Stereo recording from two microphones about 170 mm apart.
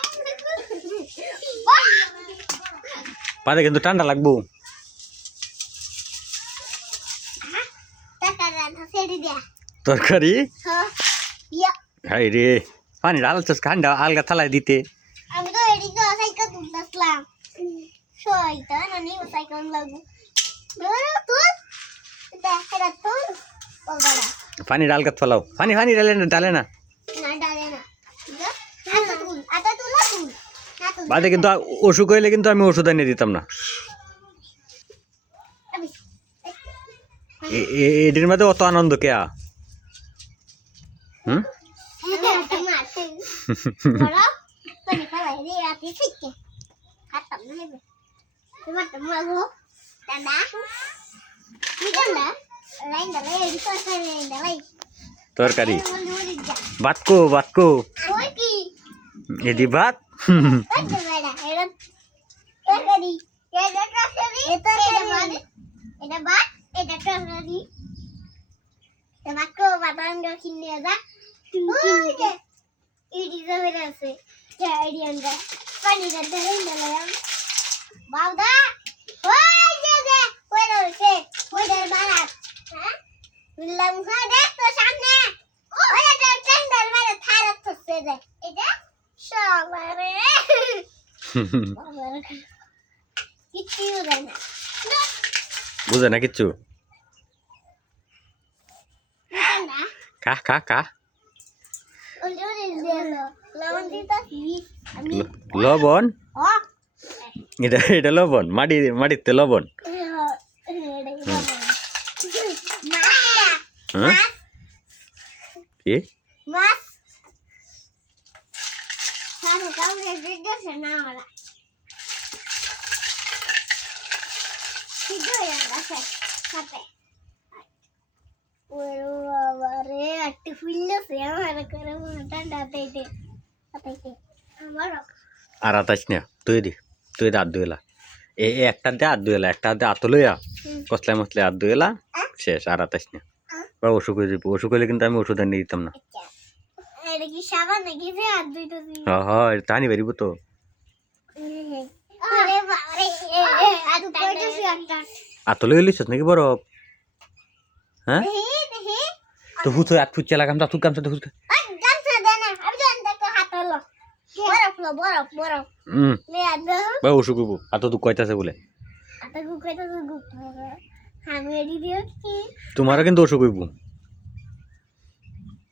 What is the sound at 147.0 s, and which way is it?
A child's voice, 15° left (ahead or behind).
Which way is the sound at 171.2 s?
10° left (ahead or behind).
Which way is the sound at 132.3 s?
10° left (ahead or behind).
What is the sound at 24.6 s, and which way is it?
Speech, 10° right (ahead or behind).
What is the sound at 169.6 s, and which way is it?
A child's voice, 10° left (ahead or behind).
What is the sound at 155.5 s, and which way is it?
A child's voice, 10° left (ahead or behind).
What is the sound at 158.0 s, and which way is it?
A child's voice, 10° left (ahead or behind).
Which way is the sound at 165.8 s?
15° right (ahead or behind).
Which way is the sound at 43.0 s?
10° left (ahead or behind).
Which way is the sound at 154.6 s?
35° left (ahead or behind).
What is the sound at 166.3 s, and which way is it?
A child's voice, 5° left (ahead or behind).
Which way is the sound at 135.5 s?
Centre (ahead or behind).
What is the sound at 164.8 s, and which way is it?
A child's voice, 5° left (ahead or behind).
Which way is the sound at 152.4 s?
15° left (ahead or behind).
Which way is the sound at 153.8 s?
15° left (ahead or behind).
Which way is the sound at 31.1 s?
Centre (ahead or behind).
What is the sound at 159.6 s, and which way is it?
A child's voice, 15° left (ahead or behind).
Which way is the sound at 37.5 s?
Centre (ahead or behind).